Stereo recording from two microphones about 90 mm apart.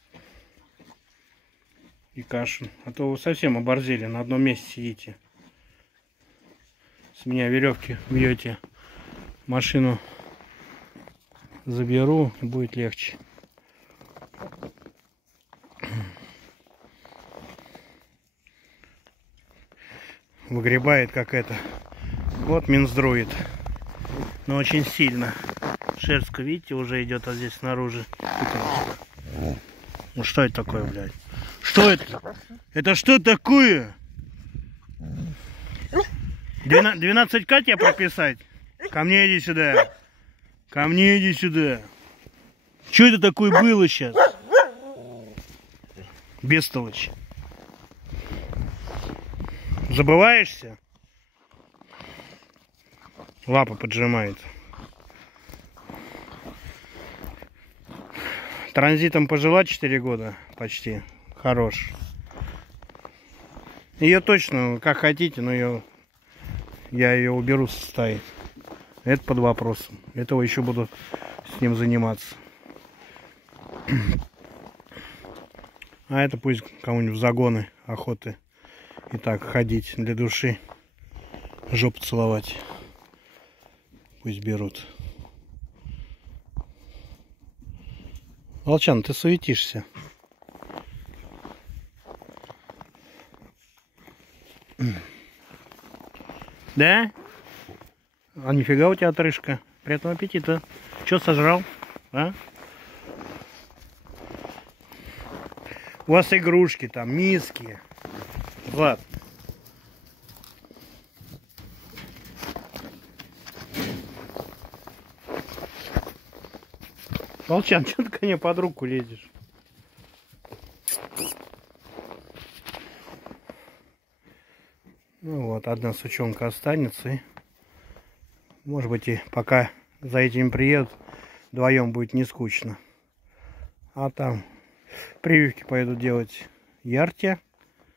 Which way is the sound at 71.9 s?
40° right (ahead or behind).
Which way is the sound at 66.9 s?
25° right (ahead or behind).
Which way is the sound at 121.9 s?
40° left (ahead or behind).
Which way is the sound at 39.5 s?
25° right (ahead or behind).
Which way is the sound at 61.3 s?
60° right (ahead or behind).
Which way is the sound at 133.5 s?
30° right (ahead or behind).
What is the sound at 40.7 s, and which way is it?
A man's voice, 50° right (ahead or behind).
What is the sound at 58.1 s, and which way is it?
Speech, 40° right (ahead or behind).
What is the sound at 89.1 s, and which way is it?
Speech, 70° right (ahead or behind).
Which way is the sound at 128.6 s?
35° right (ahead or behind).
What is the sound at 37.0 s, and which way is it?
Speech, 30° right (ahead or behind).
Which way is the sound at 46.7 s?
45° right (ahead or behind).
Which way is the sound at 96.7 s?
50° right (ahead or behind).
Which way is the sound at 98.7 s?
35° right (ahead or behind).